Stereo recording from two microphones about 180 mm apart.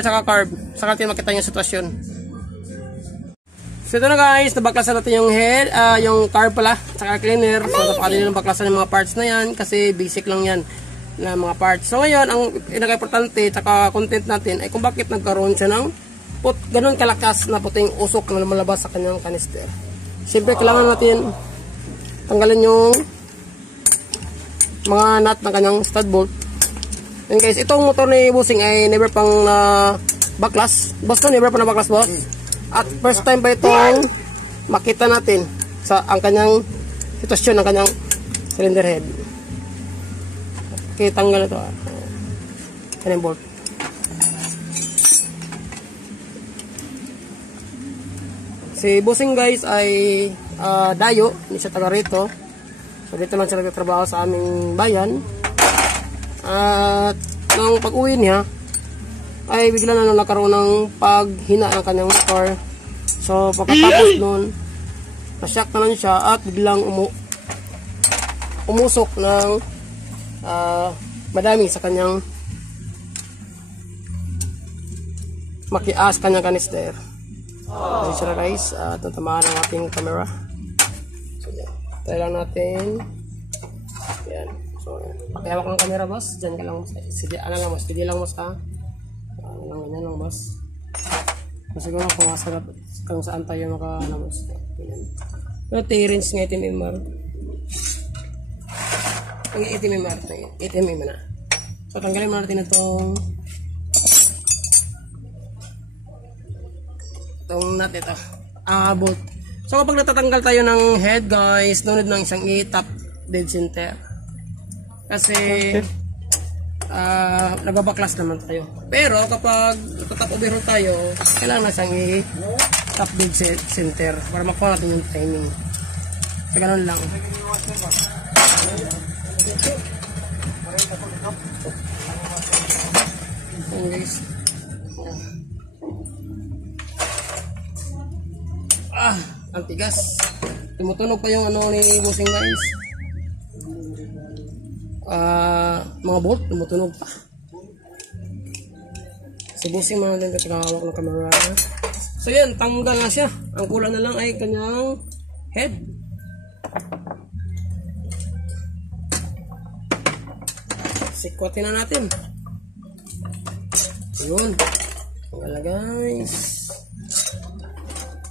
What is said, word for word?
saka carb. Saka natin makita yung sitwasyon. So ito na guys, nabaklasan natin yung head, uh, yung carb pala, saka cleaner. So napakadali ng baklasan ng mga parts na yan kasi basic lang yan na mga parts. So ngayon, ang pinaka-importante saka content natin ay kung bakit nagkaroon siya ng put, ganun kalakas na puting usok na lumalabas sa kanyang canister. Siyempre kailangan natin tanggalin yung mga nut ng kanyang stud bolt. And guys, itong motor ni Bossing ay never pang uh, baklas. Boss to, never pa na baklas, boss. At first time pa itong makita natin sa ang kanyang sitwasyon ng kanyang cylinder head. Okay, tanggal ito. Kanyang bolt. Si Bossing guys ay uh, dayo, hindi siya taga rito. So dito lang siya nagtatrabaho sa aming bayan. At nang pag-uwi niya ay bigla na nang nakaroon ng paghina ng kanyang motor. So pagkatapos nun, na-shock na lang siya at biglang umu umusok ng uh, madami sa kanyang makias kanyang canister. So siya guys, at uh, natamaan ang ating camera. So yan, try lang natin. Yan. So pakihawak ng camera boss, dyan ka lang boss. Sige, ano lang boss, sige lang boss ha. Ano lang, ganyan lang boss. So siguro kung masarap kung saan tayo maka ano boss. Pero T-rinse ng eighteen millimeter. Ang eighteen millimeter, eighteen millimeter na. So tanggalin mo natin itong itong nut ito. Ah, bolt. So kapag natatanggal tayo ng head guys, nunod ng isang i-tap dead center. Kasi uh, nagbabaklas naman tayo. Pero kapag tatap overhaul tayo, kailangan na siyang i-tap dead center para makuha natin yung timing. So ganun lang. So guys. Ah, ang tigas. Tumutunog pa yung ano ni Bossing guys. Uh, mga bolt, tumutunog pa. Si Bossing man din kasi nakahawak ng camera. So yan, tanggal na siya. Ang kulang na lang ay kanyang head. Sikwatin na natin. Yun. Tanggal na guys.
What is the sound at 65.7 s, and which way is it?
Speech, 10° left (ahead or behind).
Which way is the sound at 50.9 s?
15° left (ahead or behind).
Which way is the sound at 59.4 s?
10° left (ahead or behind).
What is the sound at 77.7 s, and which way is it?
Speech, centre (ahead or behind).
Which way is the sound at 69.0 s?
15° left (ahead or behind).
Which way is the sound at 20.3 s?
20° left (ahead or behind).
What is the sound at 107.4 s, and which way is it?
Speech, 60° right (ahead or behind).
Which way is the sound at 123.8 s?
75° right (ahead or behind).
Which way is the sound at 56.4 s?
10° left (ahead or behind).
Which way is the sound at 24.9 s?
5° left (ahead or behind).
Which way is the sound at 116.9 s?
60° right (ahead or behind).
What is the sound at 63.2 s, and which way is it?
Speech, 5° left (ahead or behind).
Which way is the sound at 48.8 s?
10° left (ahead or behind).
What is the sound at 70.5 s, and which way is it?
Speech, centre (ahead or behind).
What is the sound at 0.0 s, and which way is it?
Speech, 5° right (ahead or behind).